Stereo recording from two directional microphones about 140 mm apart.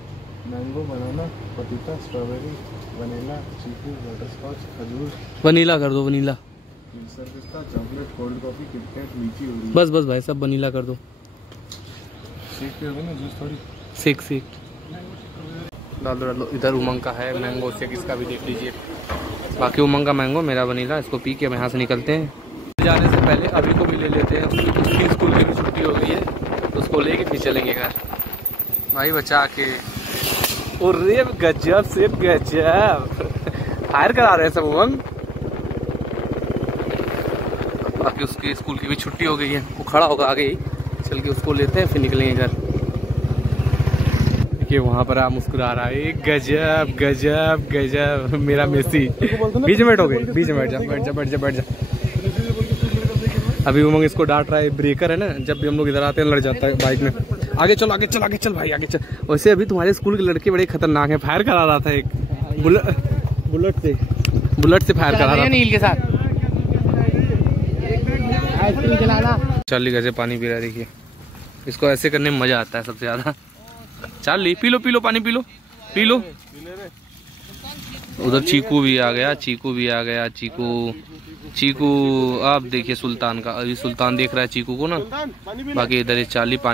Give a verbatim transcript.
Mango, बनाना, पपीता, strawberry, vanilla, चीकू, butterscotch, खजूर। Vanilla कर दो, वनीला। पिस्ता, चॉकलेट, कोल्ड कॉफी, किटकैट, लीची हो रही। बस बस भाई सब वनीला कर दो। शेक पे होगा ना जूस थोड़ी। शेक शेक डाल दो डाल दो। इधर उमंग का है मैंगो शेक, इसका भी देख लीजिए। बाकी उमंग का मैंगो, मेरा वनीला। इसको पी के हम यहाँ से निकलते हैं। जाने से पहले अभी को भी ले लेते हैं, उसकी उसकी स्कूल की भी छुट्टी हो गई है, तो उसको लेके फिर चलेंगे घर भाई बचा के। और रे गजब से गजब फायर करा रहे हैं सब उमंग। बाकी उसकी स्कूल की भी छुट्टी हो गई है, वो खड़ा होगा आगे ही, चल के उसको लेते हैं फिर निकलेंगे घर। देखिए वहाँ पर आप मुस्कुरा रहा है, गजब गजब गजब मेरा मेसी। बीच में बैठोगे, बीच में बैठ जा बैठ जा बैठ जा बैठ जा। अभी उमंग इसको डांट रहा है, ब्रेकर है ना, जब भी हम लोग इधर आते हैं लड़ जाता है बाइक में। आगे चल आगे चल आगे चल भाई आगे चल। वैसे अभी तुम्हारे स्कूल के लड़के बड़े खतरनाक हैं, फायर करा रहा था एक बुलेट बुलेट से बुलेट से फायर करा रहा था नील के साथ। चार्ली कैसे पानी पी रहा है, देखिए इसको ऐसे करने में मजा आता है सबसे ज्यादा। Charlie P low P low पानी पी लो पी लो। उधर चीकू भी आ गया, चीकू भी आ गया, चीकू चीकू। आप देखिए सुल्तान का, अभी सुल्तान देख रहा है चीकू को ना। बाकी इधर चार्ली पानी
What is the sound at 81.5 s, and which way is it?
Speech, centre (ahead or behind).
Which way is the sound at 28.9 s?
25° left (ahead or behind).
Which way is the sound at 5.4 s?
30° left (ahead or behind).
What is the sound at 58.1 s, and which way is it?
Speech, 65° left (ahead or behind).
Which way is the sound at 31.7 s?
15° right (ahead or behind).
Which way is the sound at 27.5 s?
Centre (ahead or behind).